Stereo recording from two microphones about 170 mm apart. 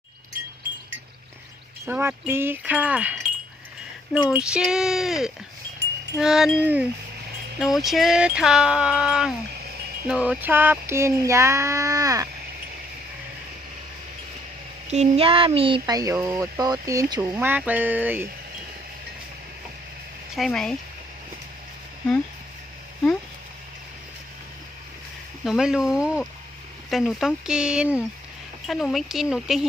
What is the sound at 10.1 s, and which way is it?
Child singing, 5° right (ahead or behind).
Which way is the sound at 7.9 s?
Centre (ahead or behind).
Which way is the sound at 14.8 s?
40° right (ahead or behind).